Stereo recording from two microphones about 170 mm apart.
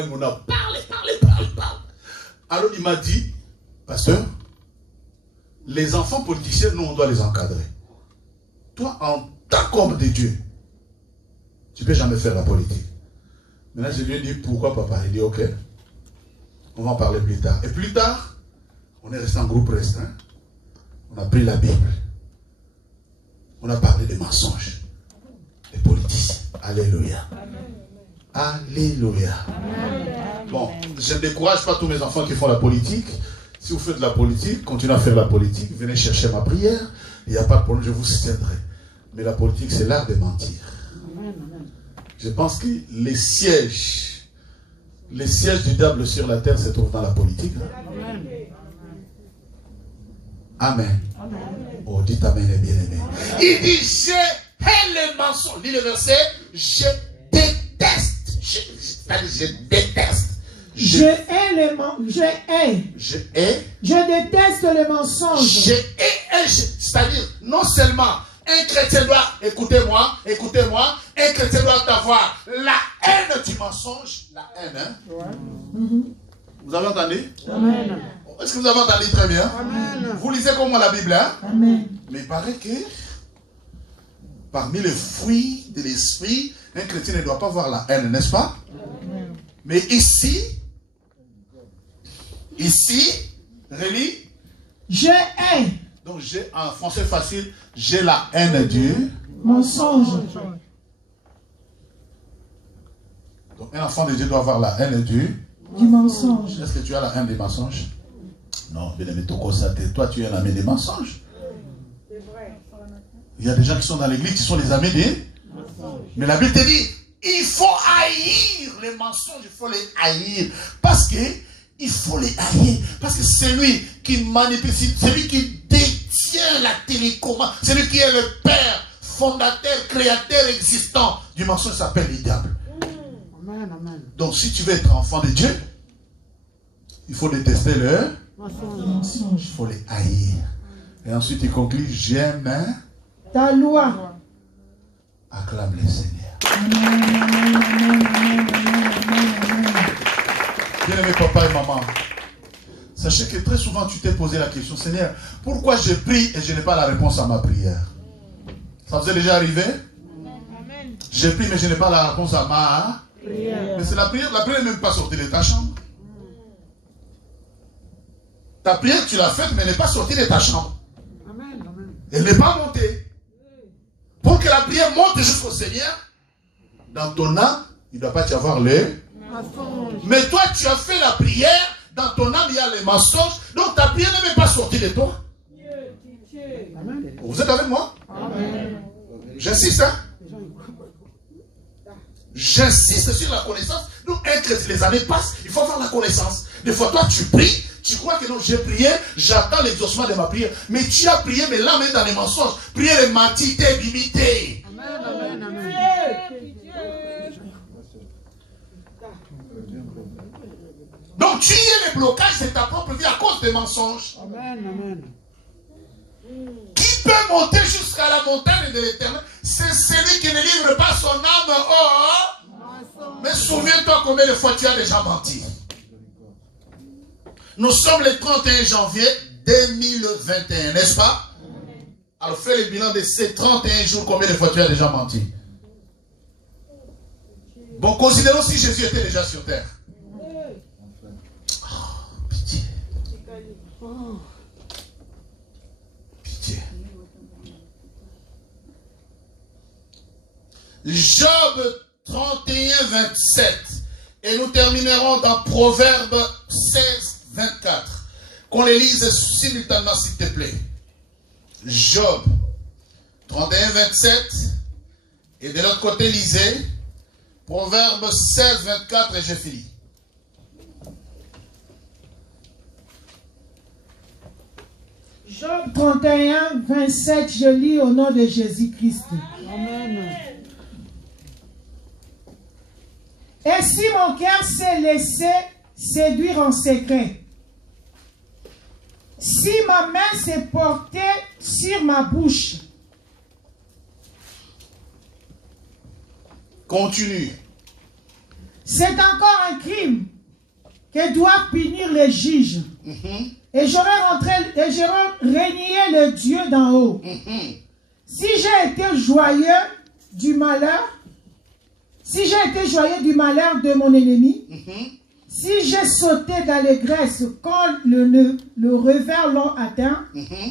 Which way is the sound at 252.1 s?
55° left (ahead or behind).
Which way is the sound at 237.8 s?
55° left (ahead or behind).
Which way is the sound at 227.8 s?
60° left (ahead or behind).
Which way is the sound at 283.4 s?
50° left (ahead or behind).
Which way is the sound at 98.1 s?
55° left (ahead or behind).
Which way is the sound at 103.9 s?
55° left (ahead or behind).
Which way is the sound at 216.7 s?
50° left (ahead or behind).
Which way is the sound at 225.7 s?
5° right (ahead or behind).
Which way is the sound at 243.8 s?
30° left (ahead or behind).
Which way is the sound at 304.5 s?
50° left (ahead or behind).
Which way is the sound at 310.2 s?
55° left (ahead or behind).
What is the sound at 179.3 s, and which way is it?
A woman's voice, 25° left (ahead or behind).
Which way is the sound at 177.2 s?
55° left (ahead or behind).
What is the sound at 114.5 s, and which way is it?
Speech, 55° left (ahead or behind).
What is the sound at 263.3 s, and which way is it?
A man's voice, 55° left (ahead or behind).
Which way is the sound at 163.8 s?
55° left (ahead or behind).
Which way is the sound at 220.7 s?
60° left (ahead or behind).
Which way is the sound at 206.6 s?
60° left (ahead or behind).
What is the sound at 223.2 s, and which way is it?
Music, 60° left (ahead or behind).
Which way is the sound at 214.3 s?
40° left (ahead or behind).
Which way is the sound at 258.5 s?
55° left (ahead or behind).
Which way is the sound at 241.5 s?
55° left (ahead or behind).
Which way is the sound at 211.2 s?
60° left (ahead or behind).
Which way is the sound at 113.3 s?
55° left (ahead or behind).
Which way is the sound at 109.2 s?
50° left (ahead or behind).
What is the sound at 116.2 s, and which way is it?
Speech, 55° left (ahead or behind).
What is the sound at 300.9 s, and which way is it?
Speech, 50° left (ahead or behind).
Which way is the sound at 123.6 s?
55° left (ahead or behind).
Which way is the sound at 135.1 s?
55° left (ahead or behind).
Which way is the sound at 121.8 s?
55° left (ahead or behind).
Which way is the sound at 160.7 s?
55° left (ahead or behind).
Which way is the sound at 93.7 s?
55° left (ahead or behind).